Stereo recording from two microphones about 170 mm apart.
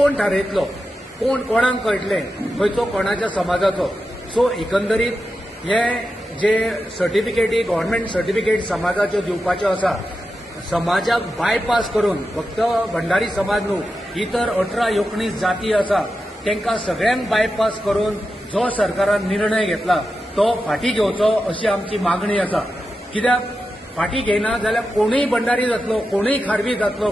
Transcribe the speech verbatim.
कोण थारयतलो, कोण कोणाक कळटलें, खंयचो कोणाच्या समाजाचो. सो एकंदरीत हे जे सर्टिफिकेटी गव्हर्नमेंट सर्टिफिकेट समाजाच्यो दिवपाच्यो आसा, समाजाक बायपास करून फक्त भंडारी समाज न्हू, इतर अठरा एकोणीस जाती आसा तांकां सगळ्यांक बायपास करून जो सरकारान निर्णय घेतला तो फाटीं घेवचो अशी आमची मागणी आसा. कित्याक फाटीं घेयना जाल्यार कोणूय भंडारी जातलो, कोणूय खारवी जातलो,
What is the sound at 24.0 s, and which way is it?
A man's voice, centre (ahead or behind).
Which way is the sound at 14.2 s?
Centre (ahead or behind).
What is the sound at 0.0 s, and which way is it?
A man's voice, centre (ahead or behind).